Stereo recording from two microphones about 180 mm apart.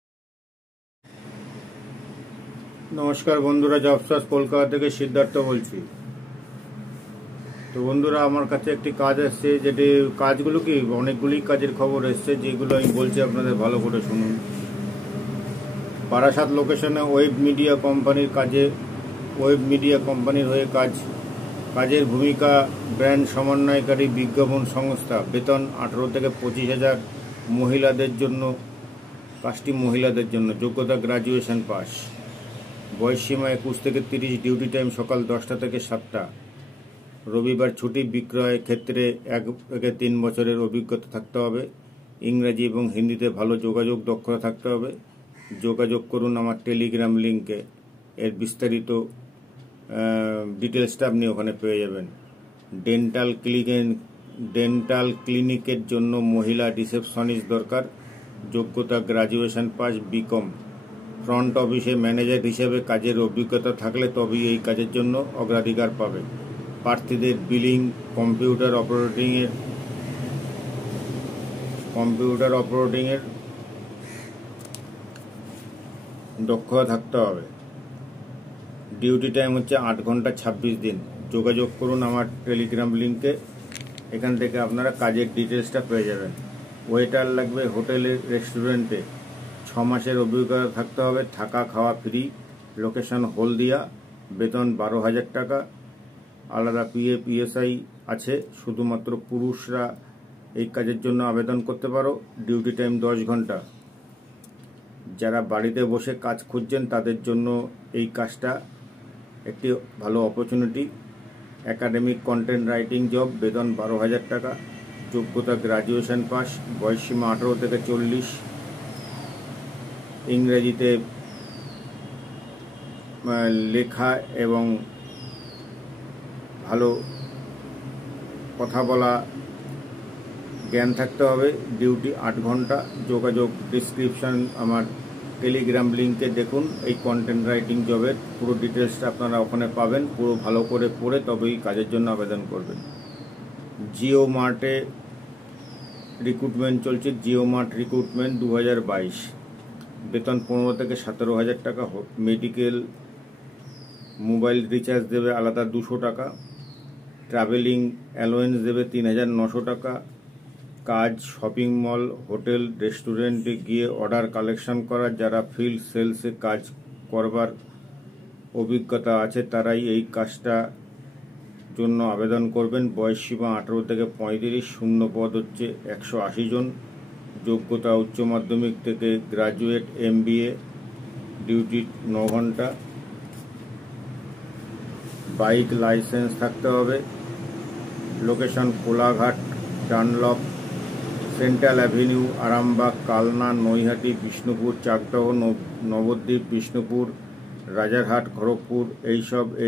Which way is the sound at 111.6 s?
10° right (ahead or behind).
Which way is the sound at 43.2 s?
10° right (ahead or behind).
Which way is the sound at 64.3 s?
50° right (ahead or behind).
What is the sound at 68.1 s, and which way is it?
A man's voice, 10° right (ahead or behind).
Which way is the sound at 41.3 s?
5° right (ahead or behind).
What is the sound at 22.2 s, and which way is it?
A man's voice, 10° right (ahead or behind).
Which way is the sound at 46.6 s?
60° right (ahead or behind).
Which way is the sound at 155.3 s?
5° right (ahead or behind).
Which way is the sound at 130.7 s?
10° right (ahead or behind).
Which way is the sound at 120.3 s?
10° right (ahead or behind).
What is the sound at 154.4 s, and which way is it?
Speech, 5° right (ahead or behind).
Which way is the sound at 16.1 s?
5° right (ahead or behind).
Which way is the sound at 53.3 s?
50° right (ahead or behind).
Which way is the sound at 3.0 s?
10° right (ahead or behind).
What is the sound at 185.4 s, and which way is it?
Speech, 15° right (ahead or behind).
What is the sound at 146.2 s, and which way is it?
Speech, 10° right (ahead or behind).